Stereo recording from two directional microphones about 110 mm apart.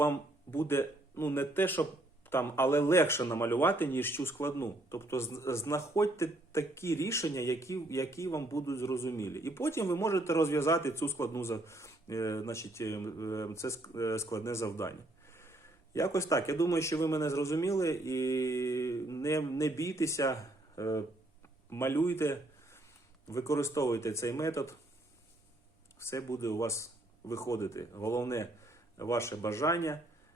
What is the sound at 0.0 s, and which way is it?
Speech, 20° left (ahead or behind).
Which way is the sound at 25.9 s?
25° left (ahead or behind).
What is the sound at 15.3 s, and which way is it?
A man's voice, 25° left (ahead or behind).